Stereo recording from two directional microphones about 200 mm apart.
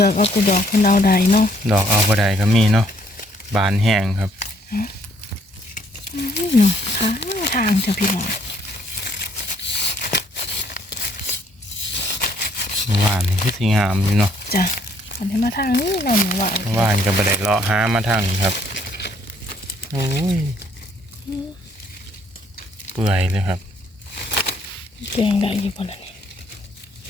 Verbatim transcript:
เลือกเอาแต่ดอกเป็นเอาใดเนาะดอกเอาบ่ได้ก็มีเนาะบานแห้งครับนี่เนาะทางทางจะพี่หน่อยหวานนี่คือสีงามอยู่เนาะจ้ะอันนี้มาทางนี้เนาะหวานหวานก็บ่ได้เลาะหามาทางนี้ครับโอ้ยเปื่อยเลยครับแกงได้อยู่บ่ล่ะนี่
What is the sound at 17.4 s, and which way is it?
Speech, 5° right (ahead or behind).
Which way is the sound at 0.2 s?
35° left (ahead or behind).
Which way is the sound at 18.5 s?
60° left (ahead or behind).